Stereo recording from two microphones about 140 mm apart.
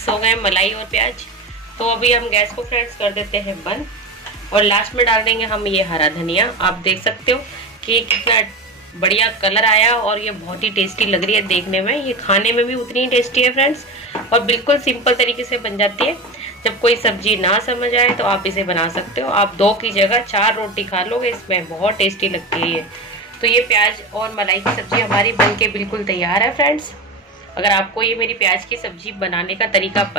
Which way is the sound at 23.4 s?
35° left (ahead or behind).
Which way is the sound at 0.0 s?
45° left (ahead or behind).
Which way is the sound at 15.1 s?
50° left (ahead or behind).